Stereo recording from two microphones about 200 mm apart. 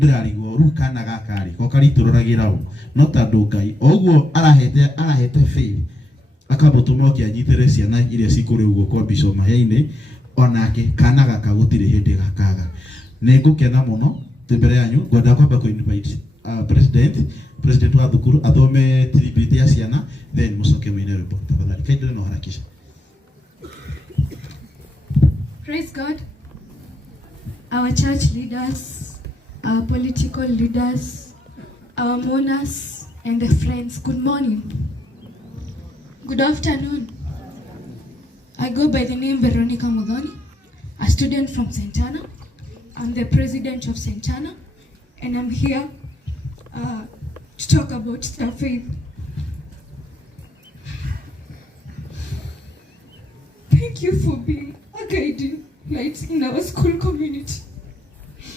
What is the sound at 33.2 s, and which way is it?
A woman's voice, 70° left (ahead or behind).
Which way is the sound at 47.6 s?
65° left (ahead or behind).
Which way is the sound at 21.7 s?
65° left (ahead or behind).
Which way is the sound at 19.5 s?
65° left (ahead or behind).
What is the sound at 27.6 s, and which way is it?
Music, 65° left (ahead or behind).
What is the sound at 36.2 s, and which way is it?
A woman's voice, 70° left (ahead or behind).